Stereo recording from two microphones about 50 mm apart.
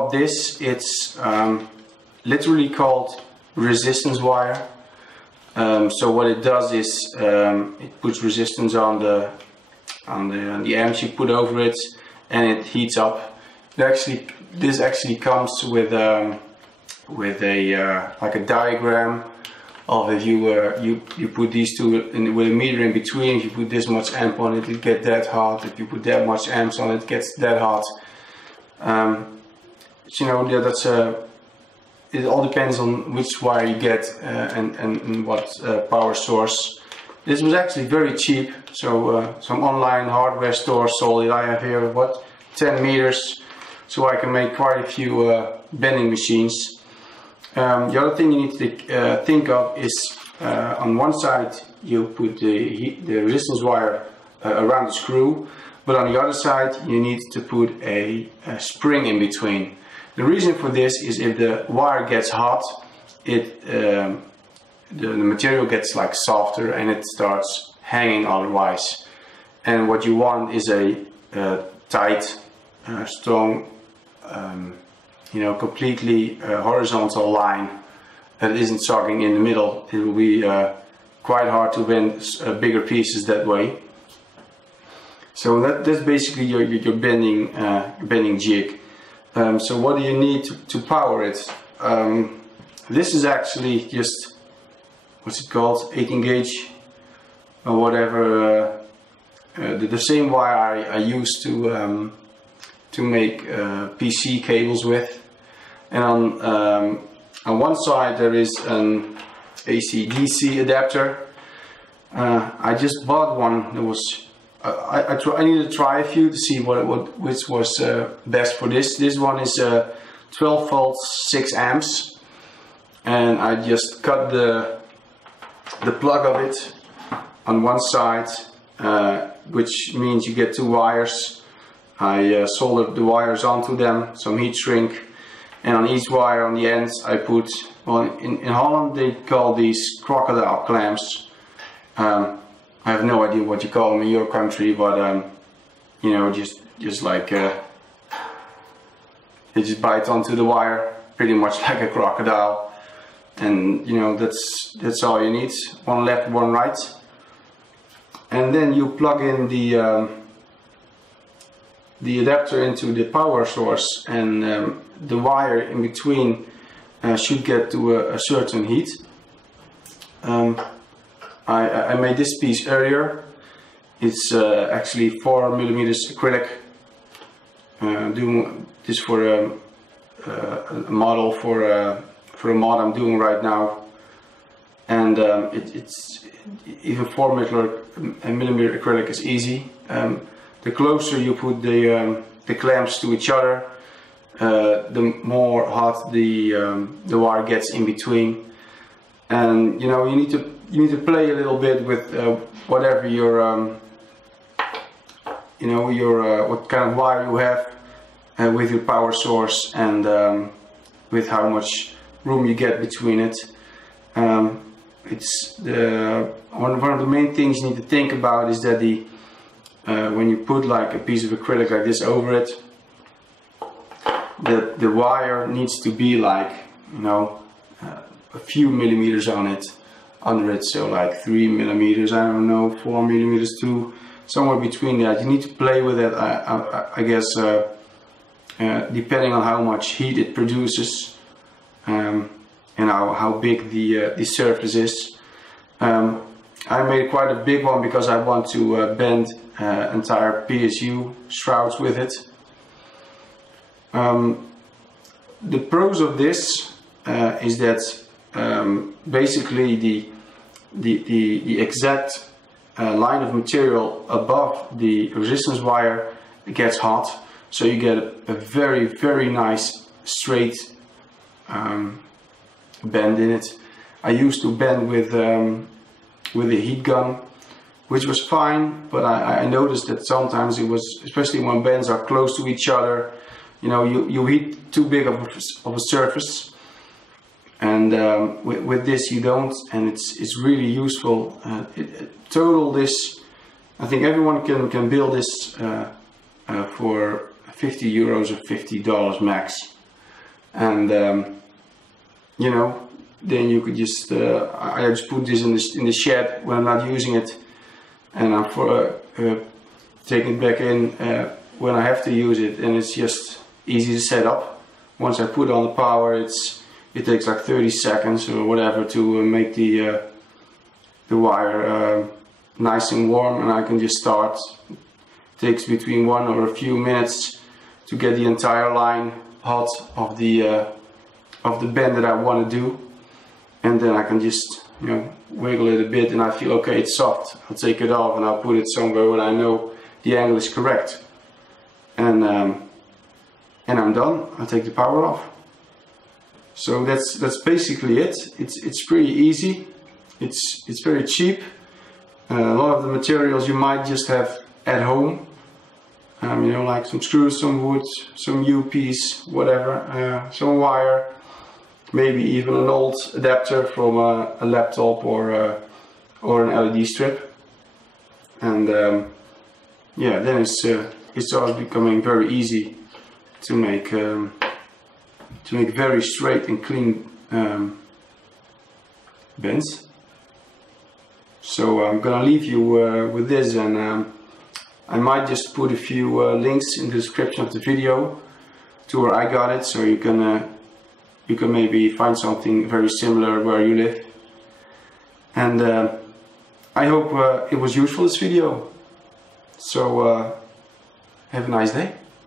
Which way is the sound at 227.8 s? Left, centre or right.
Centre.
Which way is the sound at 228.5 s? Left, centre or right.
Centre.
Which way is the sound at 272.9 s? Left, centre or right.
Centre.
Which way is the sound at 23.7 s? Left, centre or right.
Centre.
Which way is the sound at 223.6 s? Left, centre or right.
Centre.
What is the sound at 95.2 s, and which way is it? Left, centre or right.
A man's voice, centre.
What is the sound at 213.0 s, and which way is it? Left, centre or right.
Speech, centre.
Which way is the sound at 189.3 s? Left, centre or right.
Centre.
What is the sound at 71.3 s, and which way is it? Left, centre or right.
Speech, centre.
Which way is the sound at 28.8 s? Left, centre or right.
Centre.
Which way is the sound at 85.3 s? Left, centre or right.
Centre.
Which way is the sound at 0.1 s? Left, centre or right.
Centre.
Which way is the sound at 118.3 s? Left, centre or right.
Centre.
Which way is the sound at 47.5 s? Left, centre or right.
Centre.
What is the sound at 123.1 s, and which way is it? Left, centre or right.
Speech, centre.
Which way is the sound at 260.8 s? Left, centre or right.
Centre.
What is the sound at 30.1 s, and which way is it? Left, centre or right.
Speech, centre.